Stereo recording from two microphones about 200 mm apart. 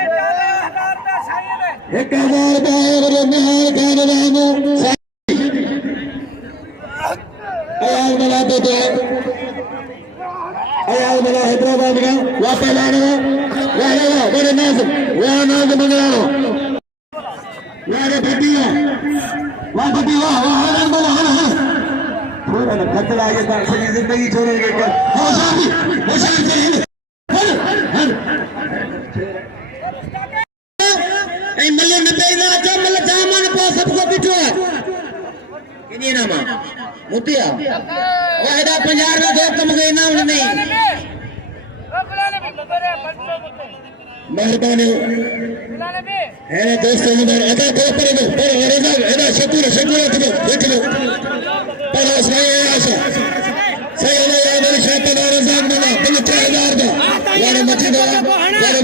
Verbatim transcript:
ਇੱਕ ਹਜ਼ਾਰ ਰੁਪਏ ਨਿਹਾਲ ਖਾਨ ਨੂੰ ਅਯਾਲ ਬਲਾ ਦੇ ਦੇ ਅਯਾਲ ਬਲਾ ਹੈਦਰਾਬਾਦ ਦਾ ਵਾਪਸ ਲਾਣਾ ਵਾਹ ਬੜੇ ਨਾਜ਼ ਵਾਹ ਨਾਜ਼ ਬਗਾਓ यार बेटिया वाह बेटी वाह वाह हन बोल हन हन थोड़ा ना खतरा है तो अपनी जिंदगी छोड़ेंगे क्या होशियार होशियार चाहिए हन हन ए मल्ले नब्बे ना जा मल्ले जामन को सबको बिठो है किनी नाम मुतिया वाहिदा पंजाब में दो कम गए ना नहीं मेहरबानी है दोस्तों इधर अदा को पर पर रजा अदा शकुर शकुर उठ उठ पर उसने आशा सही है यार शैतान रजा में तीन चार हजार का यार मत दो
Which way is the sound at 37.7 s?
20° left (ahead or behind).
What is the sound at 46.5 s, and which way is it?
A man's voice, 45° right (ahead or behind).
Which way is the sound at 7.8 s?
30° left (ahead or behind).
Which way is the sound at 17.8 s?
45° right (ahead or behind).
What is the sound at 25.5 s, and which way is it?
Speech, 30° right (ahead or behind).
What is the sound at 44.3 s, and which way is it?
A man's voice, 45° right (ahead or behind).